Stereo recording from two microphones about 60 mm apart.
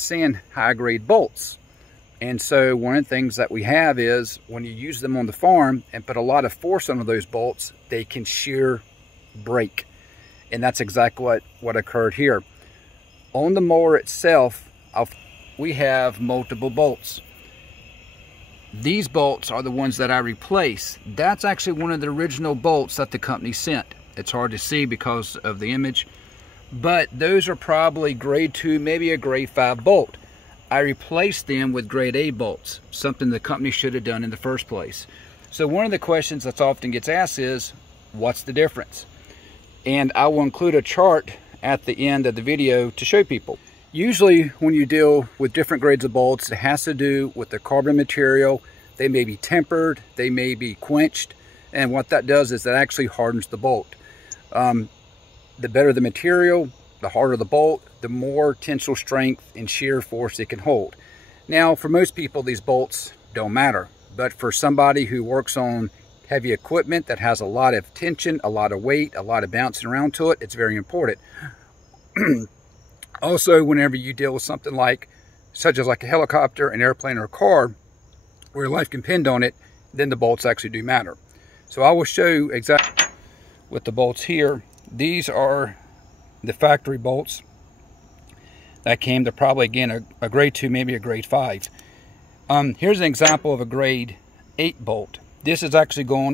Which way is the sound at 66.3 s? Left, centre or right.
Right.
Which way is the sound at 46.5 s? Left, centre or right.
Right.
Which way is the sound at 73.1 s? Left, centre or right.
Right.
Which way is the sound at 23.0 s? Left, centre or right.
Centre.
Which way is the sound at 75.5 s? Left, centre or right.
Right.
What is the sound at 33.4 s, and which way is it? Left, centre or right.
Speech, right.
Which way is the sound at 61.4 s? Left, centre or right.
Right.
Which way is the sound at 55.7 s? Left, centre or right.
Right.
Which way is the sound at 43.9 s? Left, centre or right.
Centre.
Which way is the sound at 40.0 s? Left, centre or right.
Right.